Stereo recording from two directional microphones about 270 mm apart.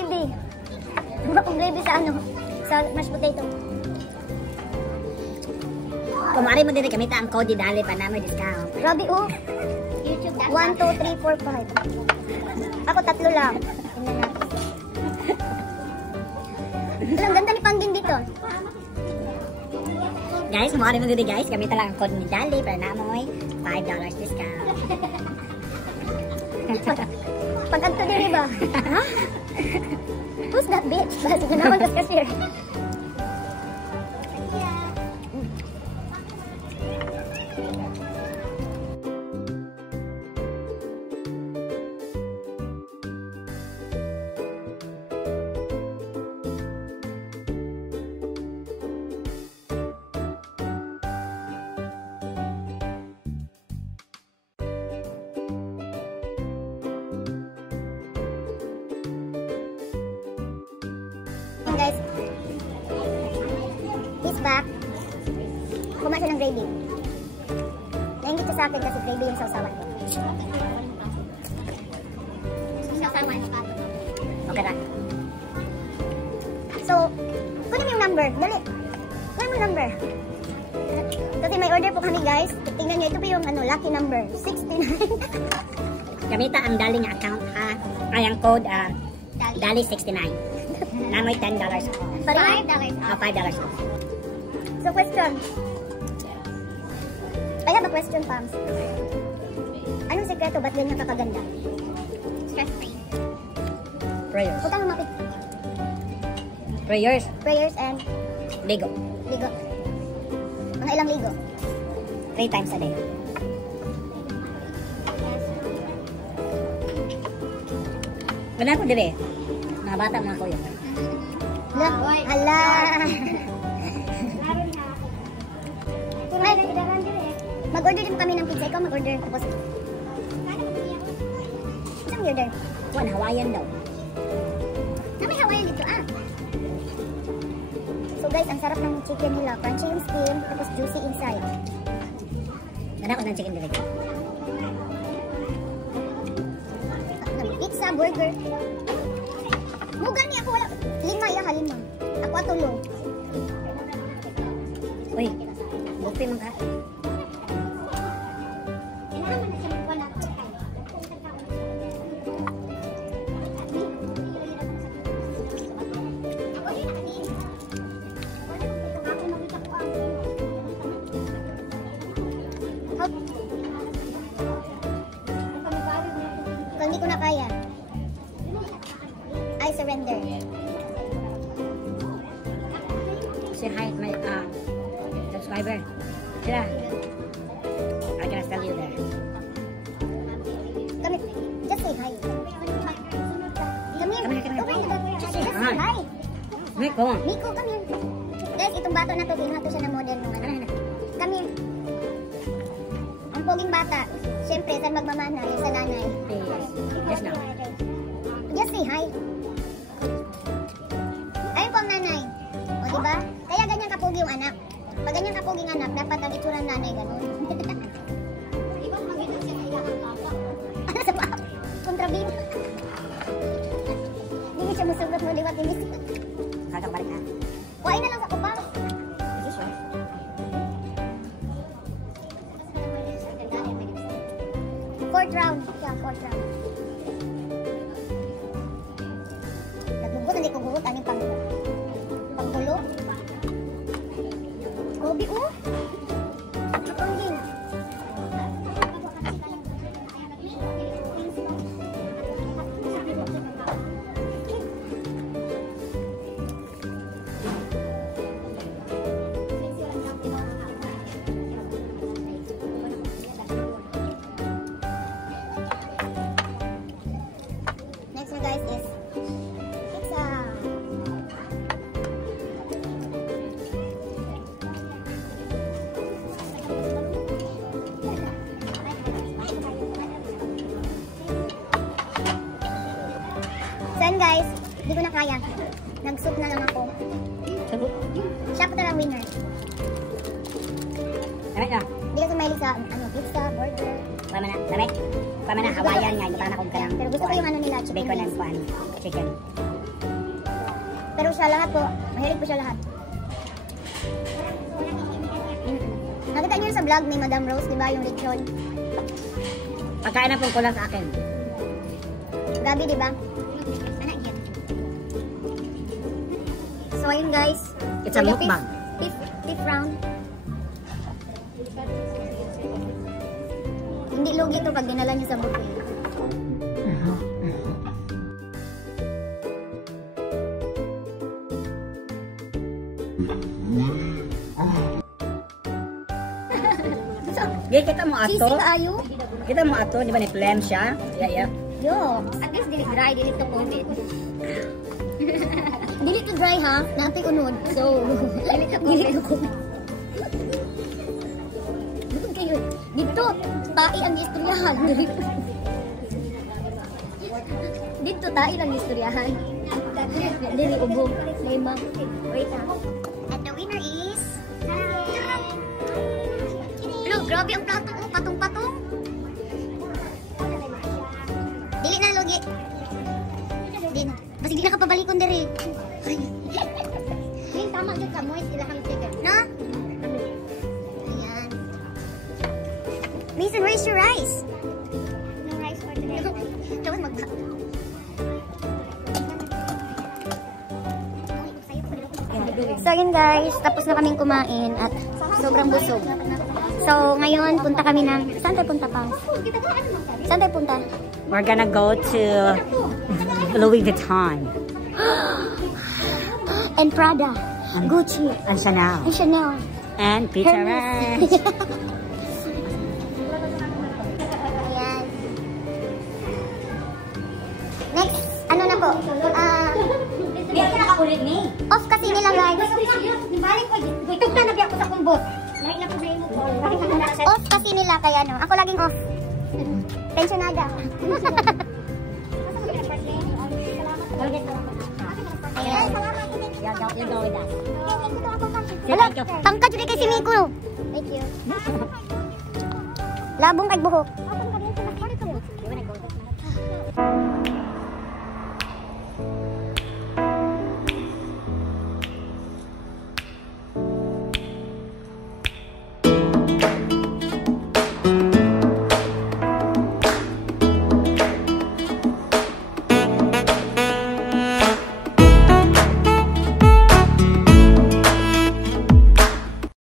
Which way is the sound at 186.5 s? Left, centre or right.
Centre.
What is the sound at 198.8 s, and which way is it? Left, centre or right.
Speech, centre.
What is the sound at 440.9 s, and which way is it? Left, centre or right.
Speech, centre.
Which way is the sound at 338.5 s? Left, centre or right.
Centre.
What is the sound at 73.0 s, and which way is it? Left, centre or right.
Music, left.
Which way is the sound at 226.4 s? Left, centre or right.
Centre.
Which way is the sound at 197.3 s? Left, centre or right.
Centre.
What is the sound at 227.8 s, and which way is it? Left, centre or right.
Music, centre.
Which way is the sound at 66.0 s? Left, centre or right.
Centre.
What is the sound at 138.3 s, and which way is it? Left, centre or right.
Speech, centre.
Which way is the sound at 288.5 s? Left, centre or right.
Centre.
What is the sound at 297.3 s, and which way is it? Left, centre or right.
A child's voice, centre.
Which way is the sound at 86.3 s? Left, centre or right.
Centre.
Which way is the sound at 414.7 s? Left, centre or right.
Centre.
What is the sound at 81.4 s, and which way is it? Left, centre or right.
Speech, centre.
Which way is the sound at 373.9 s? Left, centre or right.
Centre.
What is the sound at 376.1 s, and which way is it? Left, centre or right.
Music, centre.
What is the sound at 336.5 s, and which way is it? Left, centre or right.
Music, left.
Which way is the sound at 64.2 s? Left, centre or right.
Centre.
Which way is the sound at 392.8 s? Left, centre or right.
Centre.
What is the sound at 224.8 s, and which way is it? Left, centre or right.
Music, centre.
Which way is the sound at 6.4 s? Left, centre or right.
Centre.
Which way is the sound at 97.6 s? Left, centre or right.
Centre.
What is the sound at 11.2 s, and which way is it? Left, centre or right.
A woman's voice, centre.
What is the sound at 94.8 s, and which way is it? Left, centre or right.
A woman's voice, centre.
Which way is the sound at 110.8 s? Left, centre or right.
Centre.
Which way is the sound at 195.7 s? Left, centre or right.
Centre.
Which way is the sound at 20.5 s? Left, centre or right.
Centre.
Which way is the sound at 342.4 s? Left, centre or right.
Left.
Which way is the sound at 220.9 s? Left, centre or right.
Centre.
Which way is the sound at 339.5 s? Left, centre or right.
Centre.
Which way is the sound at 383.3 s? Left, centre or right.
Centre.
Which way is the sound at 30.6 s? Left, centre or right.
Centre.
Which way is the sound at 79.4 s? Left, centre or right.
Centre.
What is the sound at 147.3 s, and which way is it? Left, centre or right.
Music, centre.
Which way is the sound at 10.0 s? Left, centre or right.
Left.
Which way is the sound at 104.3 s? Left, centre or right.
Centre.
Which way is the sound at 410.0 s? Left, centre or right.
Centre.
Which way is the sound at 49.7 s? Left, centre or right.
Centre.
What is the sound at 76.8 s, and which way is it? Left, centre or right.
Music, centre.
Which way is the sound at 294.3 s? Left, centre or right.
Centre.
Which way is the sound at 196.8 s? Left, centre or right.
Centre.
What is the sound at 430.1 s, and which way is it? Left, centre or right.
Speech, centre.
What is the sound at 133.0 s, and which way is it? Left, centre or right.
Speech, centre.